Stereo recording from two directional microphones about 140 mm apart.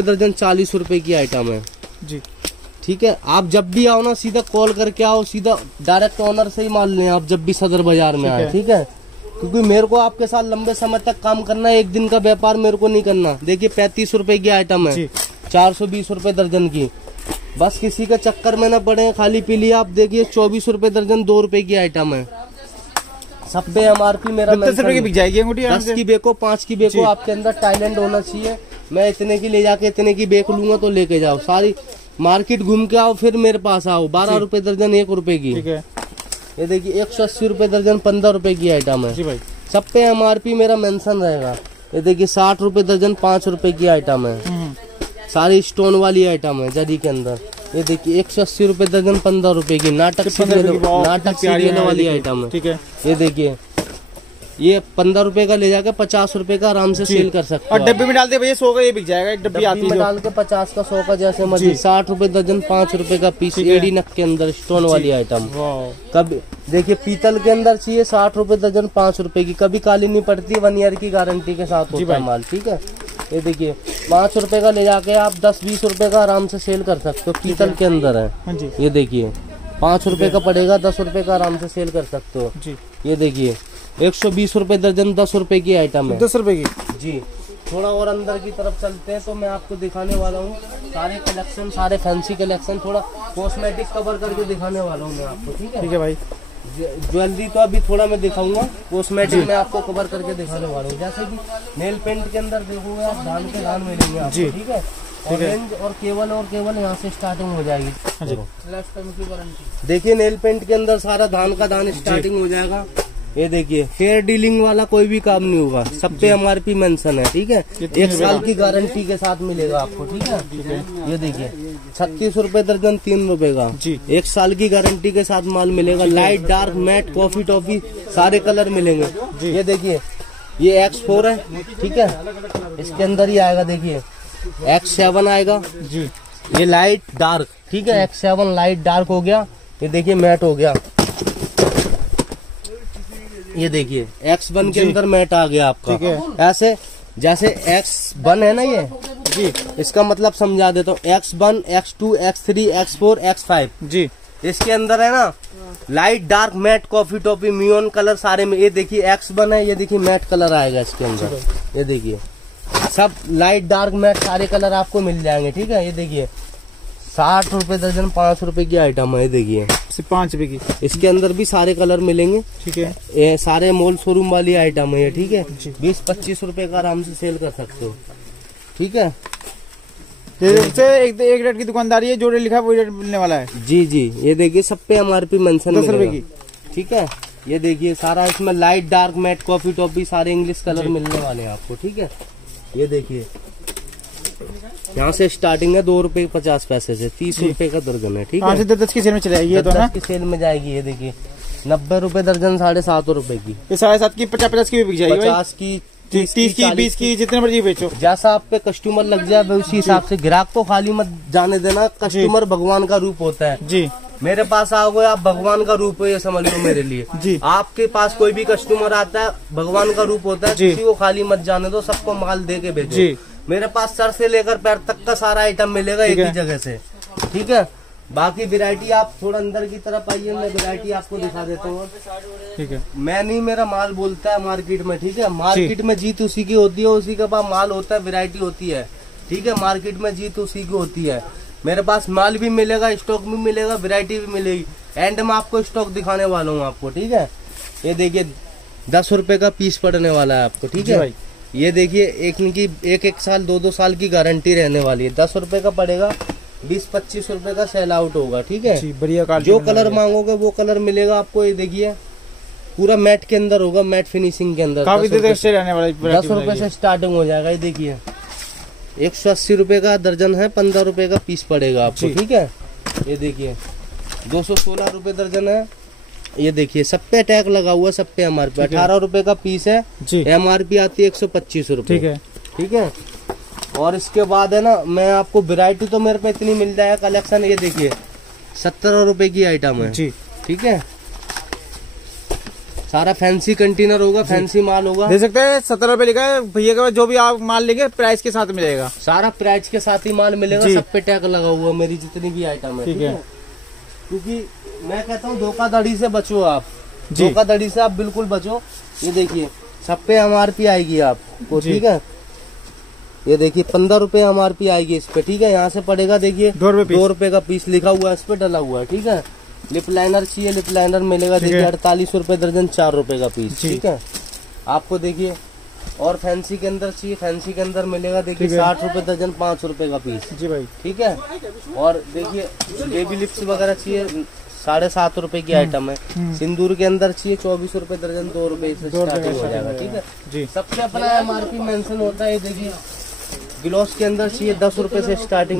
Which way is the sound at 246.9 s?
25° right (ahead or behind).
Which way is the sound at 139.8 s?
15° left (ahead or behind).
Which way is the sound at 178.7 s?
35° left (ahead or behind).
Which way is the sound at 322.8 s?
40° left (ahead or behind).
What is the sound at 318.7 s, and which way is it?
Speech, 30° left (ahead or behind).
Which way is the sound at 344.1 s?
10° left (ahead or behind).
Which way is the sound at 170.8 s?
55° left (ahead or behind).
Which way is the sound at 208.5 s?
60° left (ahead or behind).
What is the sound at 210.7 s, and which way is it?
A man's voice, 20° left (ahead or behind).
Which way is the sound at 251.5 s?
85° right.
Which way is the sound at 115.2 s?
90° left.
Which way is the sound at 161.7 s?
30° left (ahead or behind).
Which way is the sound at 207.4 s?
10° right (ahead or behind).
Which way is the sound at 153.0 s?
45° left (ahead or behind).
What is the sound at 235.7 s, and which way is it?
Speech, 55° right (ahead or behind).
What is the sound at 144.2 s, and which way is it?
Speech, 45° left (ahead or behind).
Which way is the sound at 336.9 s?
20° left (ahead or behind).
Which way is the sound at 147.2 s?
65° left (ahead or behind).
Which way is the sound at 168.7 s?
45° left (ahead or behind).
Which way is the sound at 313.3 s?
25° left (ahead or behind).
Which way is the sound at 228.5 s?
20° right (ahead or behind).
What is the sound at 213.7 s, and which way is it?
Speech, centre (ahead or behind).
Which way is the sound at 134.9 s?
50° left (ahead or behind).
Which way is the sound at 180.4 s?
5° left (ahead or behind).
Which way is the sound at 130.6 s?
45° left (ahead or behind).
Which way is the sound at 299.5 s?
90° right.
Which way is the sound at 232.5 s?
5° right (ahead or behind).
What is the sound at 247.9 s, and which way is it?
Speech, 55° right (ahead or behind).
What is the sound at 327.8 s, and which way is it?
Speech, 15° left (ahead or behind).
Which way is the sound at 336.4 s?
15° right (ahead or behind).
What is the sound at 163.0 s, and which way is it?
Speech, 60° left (ahead or behind).